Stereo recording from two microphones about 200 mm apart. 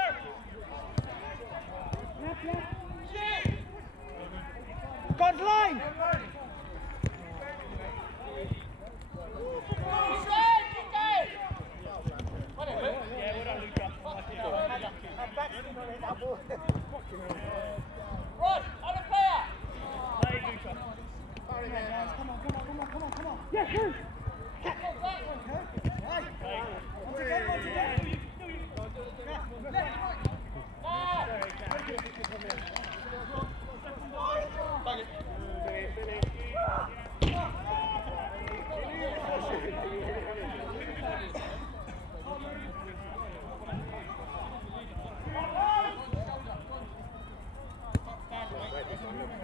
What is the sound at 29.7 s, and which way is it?
Run, 50° left (ahead or behind).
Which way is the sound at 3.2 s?
Centre (ahead or behind).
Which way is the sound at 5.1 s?
Centre (ahead or behind).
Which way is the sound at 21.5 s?
50° left (ahead or behind).